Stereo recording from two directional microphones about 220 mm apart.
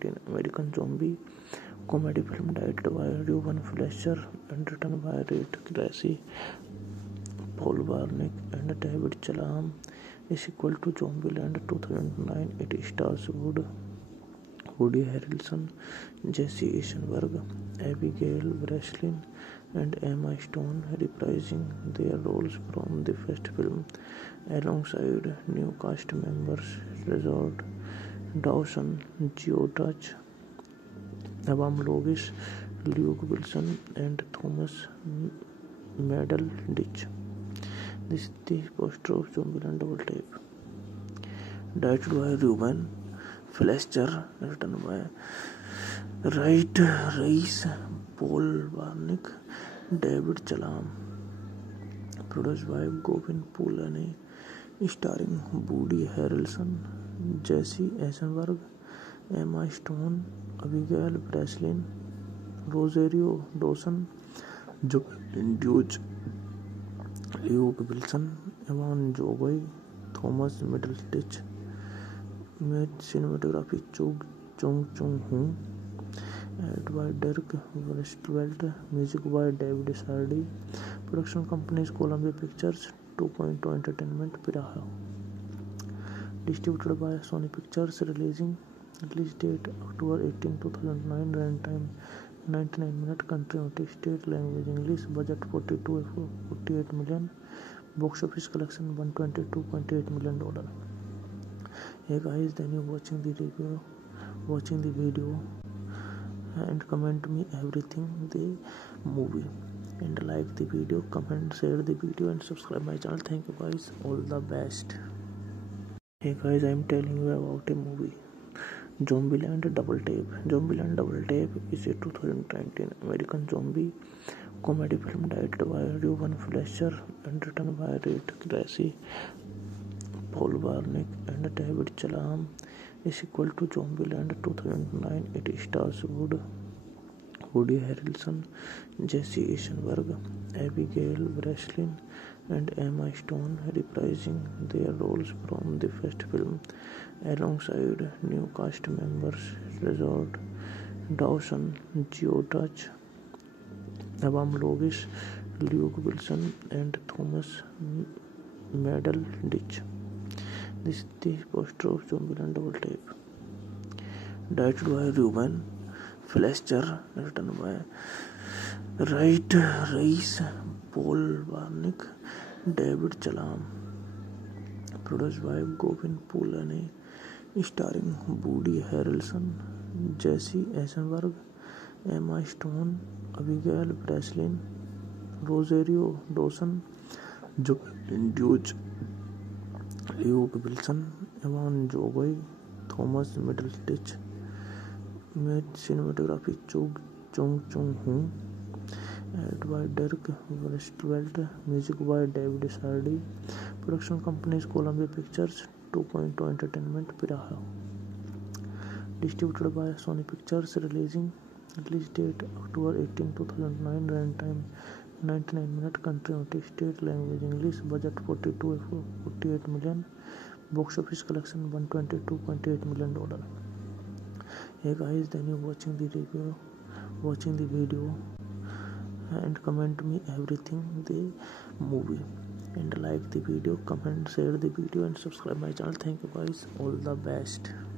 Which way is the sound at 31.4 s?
15° right (ahead or behind).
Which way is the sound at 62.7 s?
15° right (ahead or behind).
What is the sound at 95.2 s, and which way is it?
Speech, 15° right (ahead or behind).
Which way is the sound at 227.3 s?
15° right (ahead or behind).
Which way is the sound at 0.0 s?
10° right (ahead or behind).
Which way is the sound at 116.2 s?
10° right (ahead or behind).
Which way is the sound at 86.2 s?
15° right (ahead or behind).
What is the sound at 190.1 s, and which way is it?
Speech, 15° right (ahead or behind).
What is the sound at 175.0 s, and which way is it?
Speech, 15° right (ahead or behind).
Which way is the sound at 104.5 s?
15° right (ahead or behind).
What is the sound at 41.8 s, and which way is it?
Speech, 15° right (ahead or behind).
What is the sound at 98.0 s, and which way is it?
Speech, 15° right (ahead or behind).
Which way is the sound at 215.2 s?
15° right (ahead or behind).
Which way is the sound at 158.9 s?
15° right (ahead or behind).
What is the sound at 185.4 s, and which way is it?
Speech, 15° right (ahead or behind).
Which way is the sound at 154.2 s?
15° right (ahead or behind).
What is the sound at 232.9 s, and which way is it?
Speech, 15° right (ahead or behind).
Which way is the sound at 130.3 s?
15° right (ahead or behind).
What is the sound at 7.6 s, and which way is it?
Speech, 15° right (ahead or behind).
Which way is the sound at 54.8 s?
15° right (ahead or behind).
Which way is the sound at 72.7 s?
15° right (ahead or behind).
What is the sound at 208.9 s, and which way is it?
Speech, 15° right (ahead or behind).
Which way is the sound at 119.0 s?
10° right (ahead or behind).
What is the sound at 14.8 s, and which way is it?
Speech, 15° right (ahead or behind).